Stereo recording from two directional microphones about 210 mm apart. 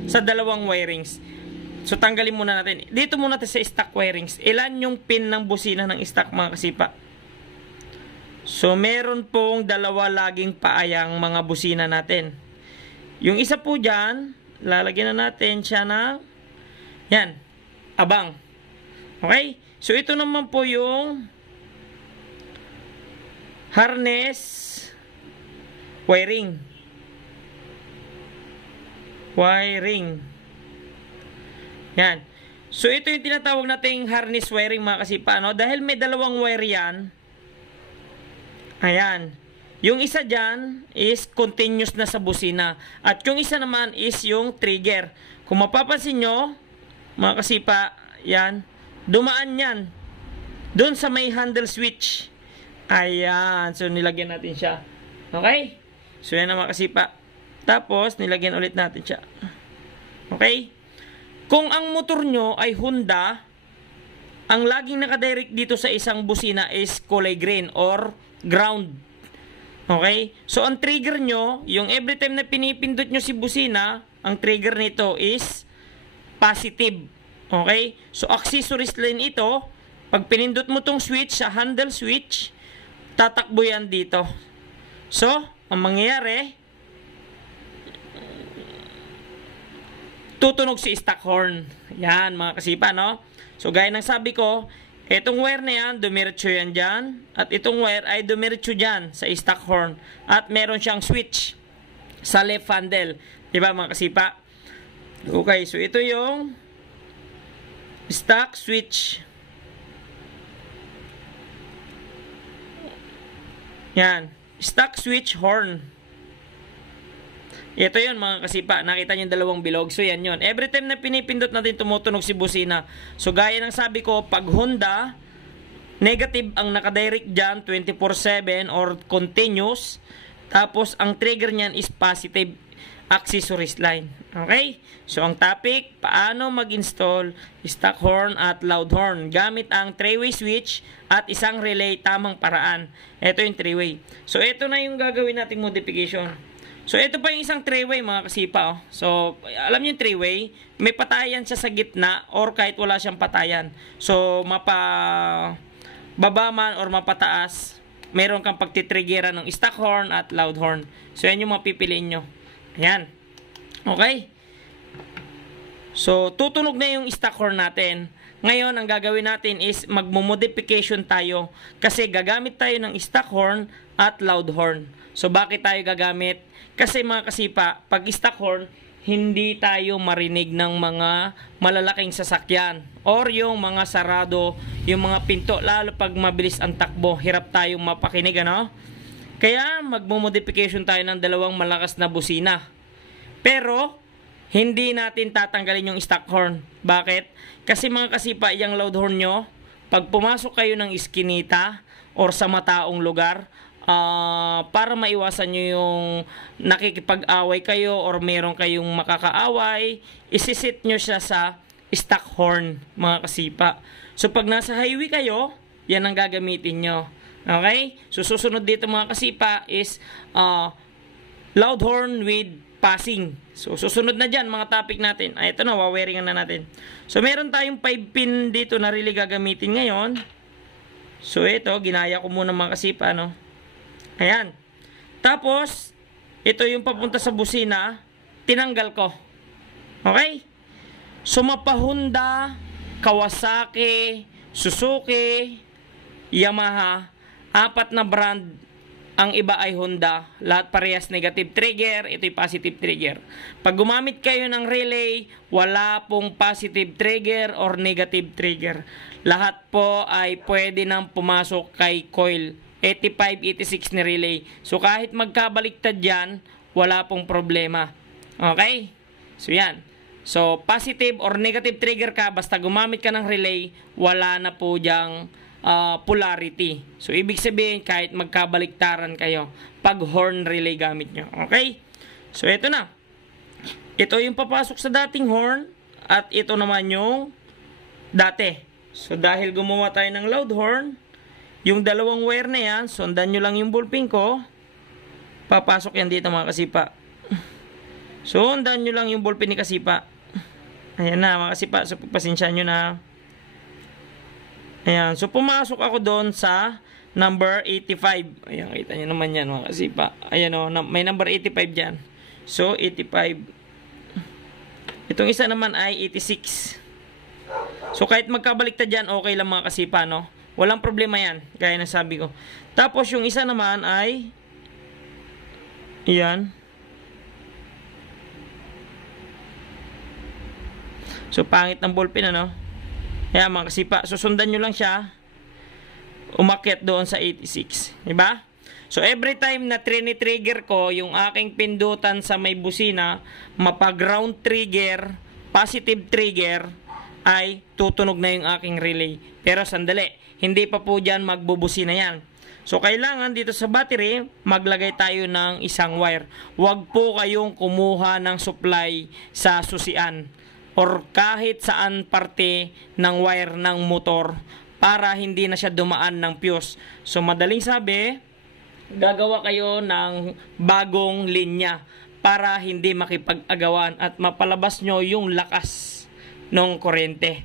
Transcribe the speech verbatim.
sa dalawang wirings. So tanggalin muna natin. Dito muna natin sa stock wirings. Ilan yung pin ng busina ng stock mga kasipa? So meron pong dalawa laging paayang mga busina natin. Yung isa po dyan, lalagyan na natin siya ng yan, abang. Okay? So ito naman po yung harness wiring. Wiring. Yan. So ito yung tinatawag nating harness wiring mga kasipa, no? Dahil may dalawang wire yan. Ayan. Yung isa dyan is continuous na sa busina. At yung isa naman is yung trigger. Kung mapapansin nyo, mga kasipa, yan, dumaan yan doon sa may handle switch. Ayan. So nilagyan natin siya. Okay? So yan na mga kasipa. Tapos nilagyan ulit natin siya. Okay? Kung ang motor nyo ay Honda, ang laging nakadirect dito sa isang busina is kulay green or ground. Okay? So ang trigger nyo, yung every time na pinipindot nyo si busina, ang trigger nito is positive. Okay? So accessories line ito. Pag pinindot mo tong switch sa handle switch, tatakbo yan dito. So, ang mangyayari, tutunog si stock horn. Yan, mga kasipa, no? So, gaya ng sabi ko, itong wire na yan, dumiretso yan dyan. At itong wire ay dumiretso dyan sa stock horn. At meron siyang switch sa left handle. Diba, mga kasipa? Okay, so ito yung stock switch. Yan. Stock switch horn. Ito yun mga kasipa. Nakita nyo yung dalawang bilog. So yan yun. Every time na pinipindot natin, tumutunog si busina. So gaya ng sabi ko, pag Honda, negative ang nakadirect dyan, twenty-four seven or continuous. Tapos ang trigger nyan is positive accessories line. Okay? So ang topic, paano mag-install stock horn at loud horn gamit ang three-way switch at isang relay tamang paraan. Ito yung three-way. So ito na yung gagawin nating modification. So ito pa yung isang three-way mga kasipa. Oh. So alam niyo yung three-way, may patayan siya sa gitna or kahit wala siyang patayan. So mapa baba man or mapataas, meron kang pagtitriggeran ng stock horn at loud horn. So yan yung mapipiliin nyo. Ayan. Okay? So, tutunog na yung stock horn natin. Ngayon, ang gagawin natin is magmo-modification tayo kasi gagamit tayo ng stock horn at loud horn. So, bakit tayo gagamit? Kasi mga kasipa, pag stock horn, hindi tayo marinig ng mga malalaking sasakyan or yung mga sarado, yung mga pinto, lalo pag mabilis ang takbo, hirap tayong mapakinig, ano? Kaya magmo-modification tayo ng dalawang malakas na busina. Pero, hindi natin tatanggalin yung stock horn. Bakit? Kasi mga kasipa, yung loud horn nyo, pag pumasok kayo ng iskinita or sa mataong lugar, Uh, para maiwasan nyo yung nakikipag-away kayo or meron kayong makakaaway, isisit nyo siya sa stock horn, mga kasipa. So, pag nasa highway kayo, yan ang gagamitin nyo. Okay? So, susunod dito mga kasipa is uh, loud horn with passing. So, susunod na dyan mga topic natin. Ay, ito na, wawiringan na natin. So, meron tayong five pin dito na really gagamitin ngayon. So, ito, ginaya ko muna mga kasipa, no? Ayan. Tapos, ito yung papunta sa busina, tinanggal ko. Okay? So, mapa-Honda, Kawasaki, Suzuki, Yamaha, apat na brand, ang iba ay Honda. Lahat parehas negative trigger, ito'y positive trigger. Pag gumamit kayo ng relay, wala pong positive trigger or negative trigger. Lahat po ay pwede nang pumasok kay coil. eighty-five, eighty-six ni relay. So, kahit magkabaliktad yan, wala pong problema. Okay? So, yan. So, positive or negative trigger ka, basta gumamit ka ng relay, wala na po dyang uh, polarity. So, ibig sabihin, kahit magkabaliktaran kayo, pag horn relay gamit nyo. Okay? So, ito na. Ito yung papasok sa dating horn, at ito naman yung dati. So, dahil gumawa tayo ng loud horn, yung dalawang wire na yan, sundan nyo lang yung ballpeen ko. Papasok yan dito mga kasipa. Sundan nyo lang yung ballpeen ni kasipa. Ayan na mga kasipa. So pasensyahan nyo na. Ayan. So pumasok ako doon sa number eighty-five. Ayan, kita nyo naman yan mga kasipa. Ayan o, may number eighty-five dyan. So eighty-five. Itong isa naman ay eighty-six. So kahit magkabaliktad dyan, okay lang mga kasipa, no? Walang problema yan, gaya na sabi ko. Tapos yung isa naman ay yan. So pangit ng ballpen, ano? Ayan mga kasipa, susundan nyo lang siya. Umakyat doon sa eighty-six, diba? So every time na trini-trigger ko yung aking pindutan sa may busina, mapag-ground trigger, positive trigger, ay tutunog na yung aking relay. Pero sandali, hindi pa po dyan magbubusina yan. So, kailangan dito sa battery, maglagay tayo ng isang wire. Huwag po kayong kumuha ng supply sa susian or kahit saan parte ng wire ng motor para hindi na siya dumaan ng fuse. So, madaling sabi, gagawa kayo ng bagong linya para hindi makipag-agawan at mapalabas nyo yung lakas ng kuryente.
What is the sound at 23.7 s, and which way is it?
Speech, 55° right (ahead or behind).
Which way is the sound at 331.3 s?
55° right (ahead or behind).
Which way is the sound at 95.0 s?
60° right (ahead or behind).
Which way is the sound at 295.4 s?
55° right (ahead or behind).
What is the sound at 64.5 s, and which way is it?
A man's voice, 60° right (ahead or behind).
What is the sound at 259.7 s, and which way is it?
Speech, 50° right (ahead or behind).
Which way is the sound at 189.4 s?
55° right (ahead or behind).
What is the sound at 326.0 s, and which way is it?
Speech, 55° right (ahead or behind).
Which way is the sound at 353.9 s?
60° right (ahead or behind).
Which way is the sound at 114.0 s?
55° right (ahead or behind).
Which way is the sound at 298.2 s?
55° right (ahead or behind).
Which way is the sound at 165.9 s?
60° right (ahead or behind).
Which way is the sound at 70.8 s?
55° right (ahead or behind).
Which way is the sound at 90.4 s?
55° right (ahead or behind).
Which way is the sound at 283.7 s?
55° right (ahead or behind).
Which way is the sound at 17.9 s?
50° right (ahead or behind).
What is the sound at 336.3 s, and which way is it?
A man's voice, 55° right (ahead or behind).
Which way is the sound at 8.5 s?
55° right (ahead or behind).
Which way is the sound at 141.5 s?
60° right (ahead or behind).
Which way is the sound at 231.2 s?
55° right (ahead or behind).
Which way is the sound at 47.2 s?
60° right (ahead or behind).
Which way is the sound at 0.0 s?
60° right (ahead or behind).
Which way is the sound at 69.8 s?
60° right (ahead or behind).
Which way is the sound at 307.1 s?
55° right (ahead or behind).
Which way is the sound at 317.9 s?
55° right (ahead or behind).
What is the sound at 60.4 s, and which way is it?
A man's voice, 60° right (ahead or behind).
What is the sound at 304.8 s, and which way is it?
Speech, 55° right (ahead or behind).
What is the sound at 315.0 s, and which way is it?
A man's voice, 55° right (ahead or behind).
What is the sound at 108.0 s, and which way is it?
A man's voice, 55° right (ahead or behind).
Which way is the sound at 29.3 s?
55° right (ahead or behind).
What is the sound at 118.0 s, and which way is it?
A woman's voice, 60° right (ahead or behind).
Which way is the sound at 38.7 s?
55° right (ahead or behind).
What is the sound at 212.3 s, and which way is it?
A man's voice, 55° right (ahead or behind).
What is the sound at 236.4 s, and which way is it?
Speech, 60° right (ahead or behind).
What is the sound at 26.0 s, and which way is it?
Speech, 55° right (ahead or behind).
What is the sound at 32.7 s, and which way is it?
Speech, 55° right (ahead or behind).